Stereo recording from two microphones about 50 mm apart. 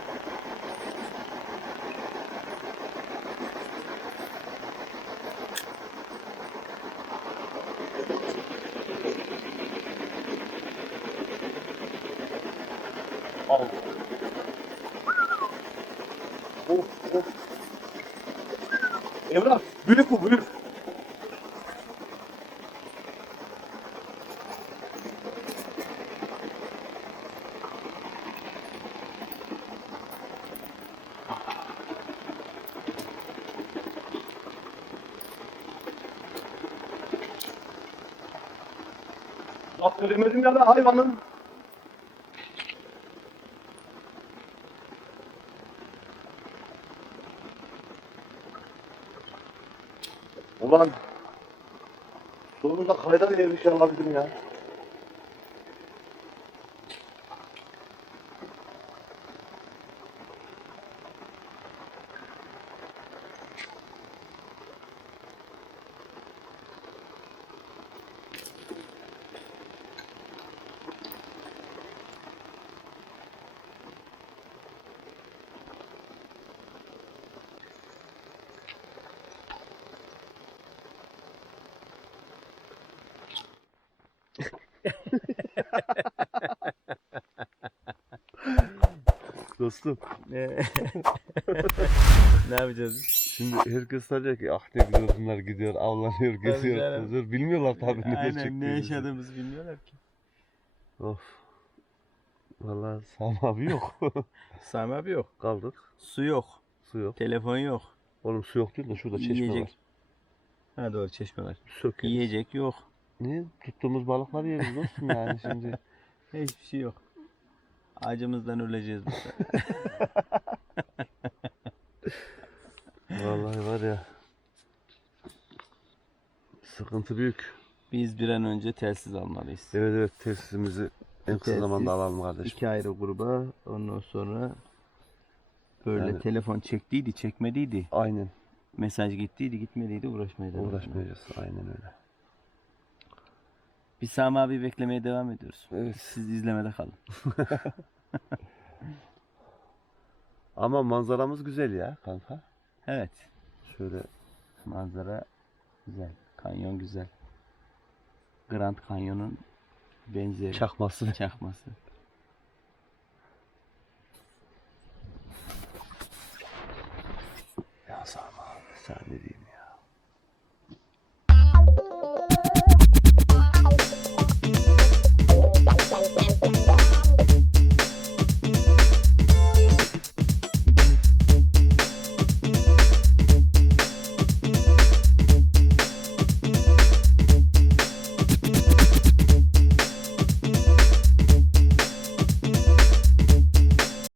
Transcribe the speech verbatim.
Oh. Of of. Emrah, büyük bu, büyük. Bak göremedim ya da hayvanın. Ulan sonunda kayda diye bir şey alabildim ya. Dostum. Ne yapacağız? Şimdi herkes sanacak ki ah ne güzel bunlar gidiyor, avlanıyor, geziyor. Bilmiyorlar tabii ne gerçekten. Aynen, ne yaşadığımızı bilmiyorlar ki. Of. Vallahi Sami abi yok. Sami abi yok. Kaldık. Su yok. Su yok. Telefon yok. Oğlum su yok değil de şurada çeşme Yiyecek. var. Ha doğru, çeşme var. Sökeriz. Yiyecek yok. Ne? Tuttuğumuz balıkları yeriz dostum yani şimdi. Hiçbir şey yok. Acımızdan öleceğiz biz. Vallahi var ya. Sıkıntı büyük. Biz bir an önce telsiz almalıyız. Evet evet, telsizimizi en kısa zamanda alalım kardeşim. İki ayrı gruba, ondan sonra böyle yani, telefon çektiydi, çekmediydi. Aynen. Mesaj gittiydi, gitmediydi, uğraşmayacağız. Uğraşmayacağız, aynen öyle. Biz Sami abi beklemeye devam ediyoruz. Evet. Siz izlemede kalın. Ama manzaramız güzel ya kanka. Evet. Şöyle manzara güzel. Kanyon güzel. Grand Canyon'un benzeri. Çakması. Çakması. Ya Sami abi sen ne diyeyim ya.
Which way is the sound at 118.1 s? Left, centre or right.
Centre.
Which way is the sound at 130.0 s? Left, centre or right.
Centre.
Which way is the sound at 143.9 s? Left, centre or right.
Right.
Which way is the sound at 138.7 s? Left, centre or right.
Centre.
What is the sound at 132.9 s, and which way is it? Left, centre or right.
Speech, right.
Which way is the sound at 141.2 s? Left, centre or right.
Centre.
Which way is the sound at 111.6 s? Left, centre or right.
Centre.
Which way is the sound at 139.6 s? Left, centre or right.
Right.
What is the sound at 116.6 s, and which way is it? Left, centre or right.
Speech, centre.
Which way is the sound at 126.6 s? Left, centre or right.
Centre.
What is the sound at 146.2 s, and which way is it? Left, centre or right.
Speech, right.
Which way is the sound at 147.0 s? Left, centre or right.
Centre.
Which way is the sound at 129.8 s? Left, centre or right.
Left.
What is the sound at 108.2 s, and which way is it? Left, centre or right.
Speech, centre.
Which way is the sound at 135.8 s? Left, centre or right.
Right.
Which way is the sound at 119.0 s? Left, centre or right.
Centre.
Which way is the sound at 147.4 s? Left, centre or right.
Centre.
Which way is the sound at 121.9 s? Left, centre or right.
Centre.